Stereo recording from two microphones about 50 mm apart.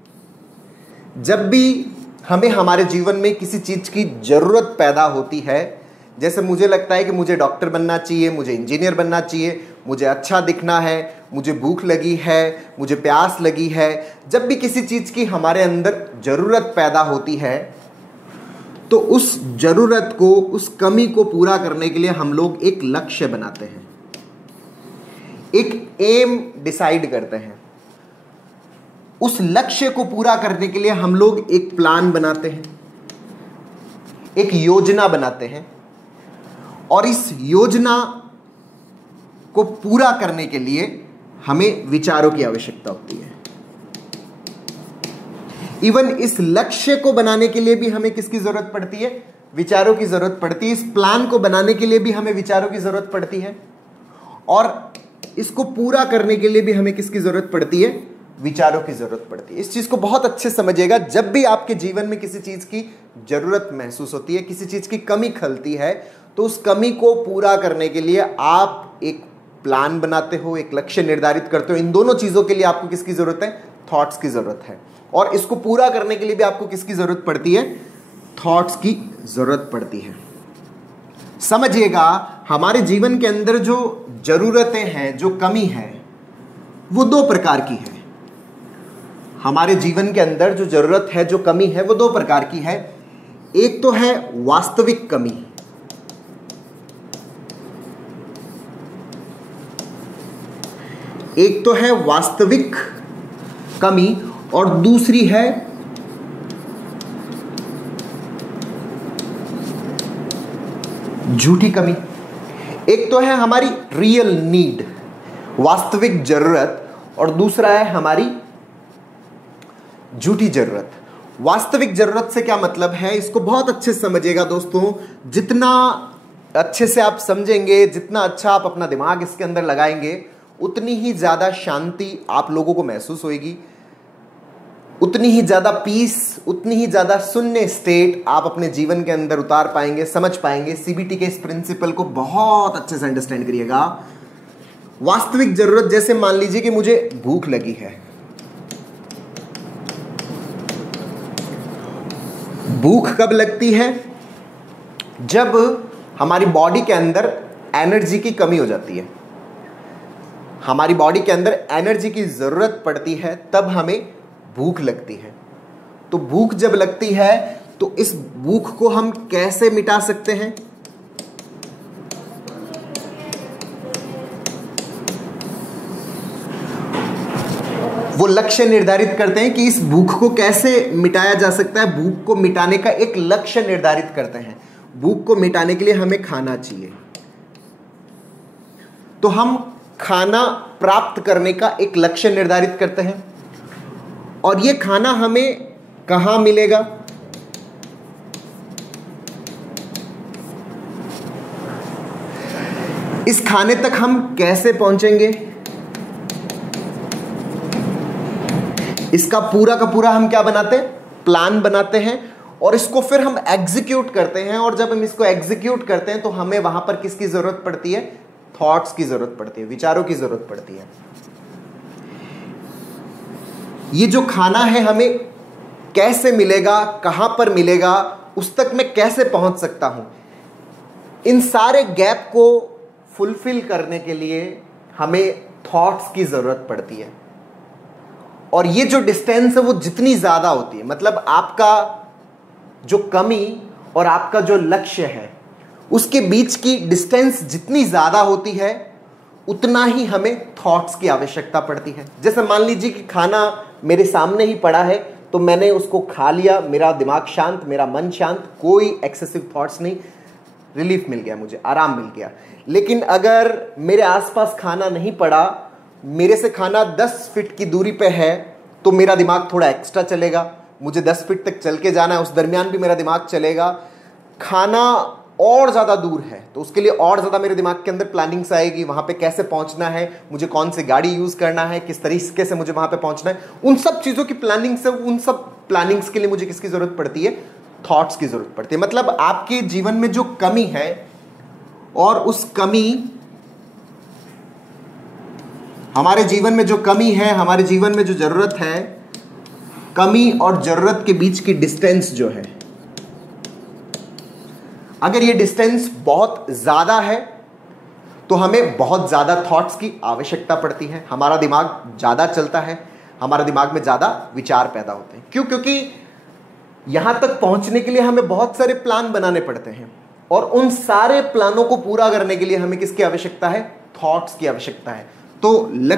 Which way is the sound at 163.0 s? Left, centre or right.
Centre.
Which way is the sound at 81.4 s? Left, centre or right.
Centre.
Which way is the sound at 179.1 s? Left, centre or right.
Centre.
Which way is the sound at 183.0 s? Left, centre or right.
Left.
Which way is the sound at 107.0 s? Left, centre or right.
Left.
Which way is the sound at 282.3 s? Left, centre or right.
Centre.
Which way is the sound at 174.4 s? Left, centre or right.
Left.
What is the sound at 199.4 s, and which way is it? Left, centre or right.
Creak, left.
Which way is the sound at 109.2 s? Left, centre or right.
Right.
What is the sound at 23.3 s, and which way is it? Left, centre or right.
Speech, left.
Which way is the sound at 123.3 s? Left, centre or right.
Centre.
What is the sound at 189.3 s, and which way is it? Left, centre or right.
Speech, centre.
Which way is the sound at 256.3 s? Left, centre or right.
Centre.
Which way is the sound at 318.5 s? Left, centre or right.
Centre.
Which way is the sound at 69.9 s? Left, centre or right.
Centre.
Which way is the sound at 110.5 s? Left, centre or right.
Centre.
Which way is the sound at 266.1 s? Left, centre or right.
Centre.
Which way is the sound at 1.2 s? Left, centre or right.
Left.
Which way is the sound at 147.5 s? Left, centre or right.
Left.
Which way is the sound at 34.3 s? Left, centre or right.
Centre.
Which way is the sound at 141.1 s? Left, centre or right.
Centre.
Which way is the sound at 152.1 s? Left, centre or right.
Left.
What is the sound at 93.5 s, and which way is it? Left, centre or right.
Speech, centre.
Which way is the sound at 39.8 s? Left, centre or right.
Centre.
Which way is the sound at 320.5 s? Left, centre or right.
Right.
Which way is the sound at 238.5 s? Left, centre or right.
Centre.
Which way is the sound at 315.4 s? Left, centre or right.
Right.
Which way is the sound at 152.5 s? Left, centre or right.
Left.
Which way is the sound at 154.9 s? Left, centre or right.
Centre.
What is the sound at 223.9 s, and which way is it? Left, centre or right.
A man's voice, centre.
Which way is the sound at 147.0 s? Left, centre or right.
Centre.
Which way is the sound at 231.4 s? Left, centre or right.
Centre.